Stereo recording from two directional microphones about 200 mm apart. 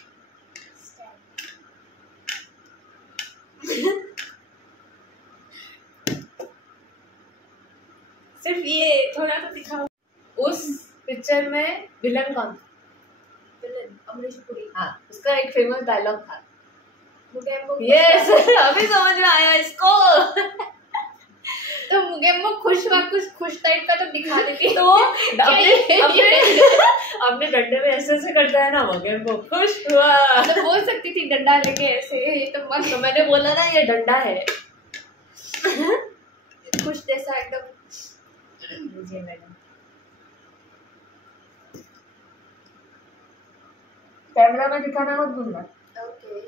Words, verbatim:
सिर्फ ये थोड़ा तो दिखाओ। उस पिक्चर में विलन कौन था? विलन अमरीश पुरी। हाँ, उसका एक फेमस डायलॉग था। यस, अभी समझ में आया इसको। तो मुगेम्बो खुश हुआ, कुछ खुश टाइप का तो दिखा देती। तो अपने अपने अपने डंडे में ऐसे ऐसे करता है ना, मुगेम्बो खुश हुआ। तो बोल सकती थी डंडा लेके ऐसे, तो मत। तो मैंने बोला ना ये डंडा है। खुश जैसा एकदम। जी मैडम, कैमरा में दिखाना मत भूलना। ओके।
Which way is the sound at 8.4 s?
20° right (ahead or behind).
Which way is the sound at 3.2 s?
10° left (ahead or behind).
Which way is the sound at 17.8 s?
10° left (ahead or behind).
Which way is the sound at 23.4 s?
20° right (ahead or behind).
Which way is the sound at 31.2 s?
25° right (ahead or behind).